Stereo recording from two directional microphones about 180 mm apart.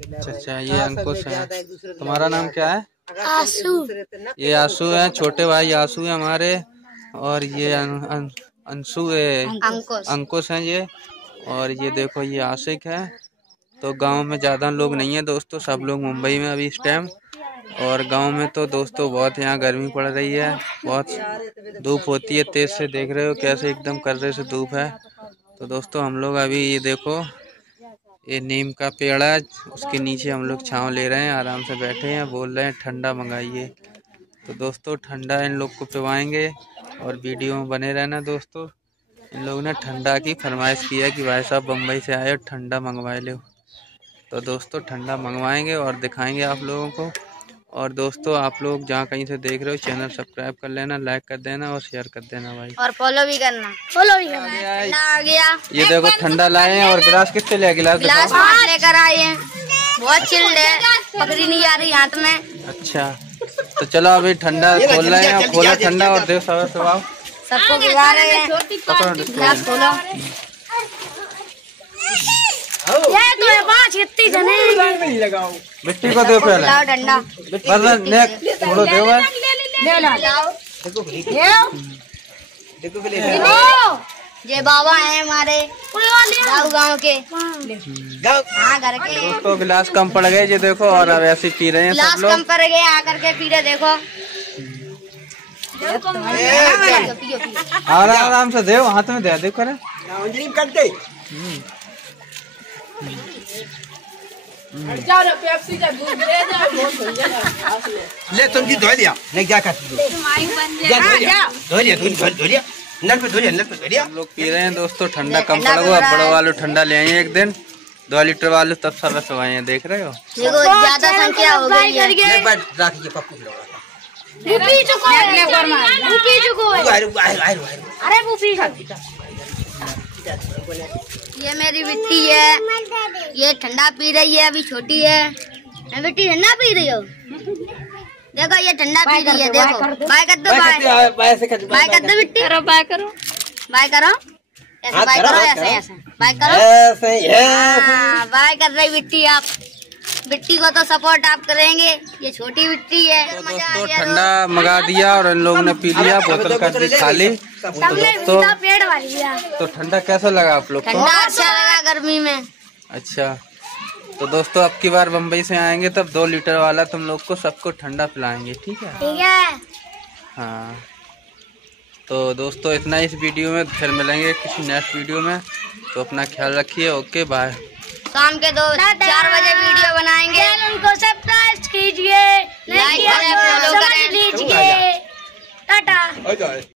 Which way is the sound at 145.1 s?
20° left (ahead or behind).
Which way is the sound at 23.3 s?
10° right (ahead or behind).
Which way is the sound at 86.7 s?
5° right (ahead or behind).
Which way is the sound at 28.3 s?
5° right (ahead or behind).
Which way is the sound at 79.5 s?
10° left (ahead or behind).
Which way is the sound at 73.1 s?
5° left (ahead or behind).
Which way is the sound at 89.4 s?
15° right (ahead or behind).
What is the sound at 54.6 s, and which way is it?
A man's voice, 10° right (ahead or behind).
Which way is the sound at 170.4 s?
20° right (ahead or behind).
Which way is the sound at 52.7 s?
Centre (ahead or behind).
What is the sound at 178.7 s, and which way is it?
Speech, 15° left (ahead or behind).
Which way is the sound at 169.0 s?
5° left (ahead or behind).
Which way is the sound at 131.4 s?
20° left (ahead or behind).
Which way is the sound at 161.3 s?
5° right (ahead or behind).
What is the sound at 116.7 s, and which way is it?
A man's voice, 5° right (ahead or behind).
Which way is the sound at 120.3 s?
Centre (ahead or behind).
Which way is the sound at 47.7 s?
10° right (ahead or behind).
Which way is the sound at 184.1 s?
15° left (ahead or behind).